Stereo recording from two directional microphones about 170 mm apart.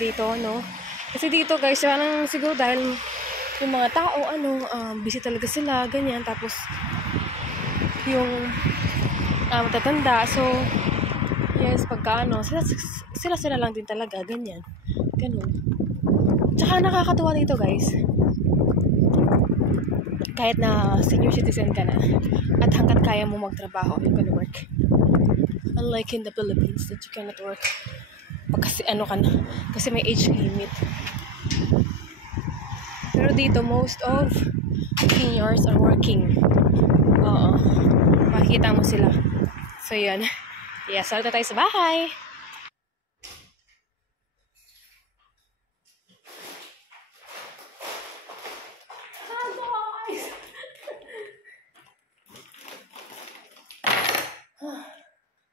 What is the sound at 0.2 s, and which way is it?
Speech, 15° right (ahead or behind).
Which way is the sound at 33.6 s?
15° right (ahead or behind).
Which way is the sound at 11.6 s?
15° right (ahead or behind).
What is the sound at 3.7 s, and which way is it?
Speech, 25° right (ahead or behind).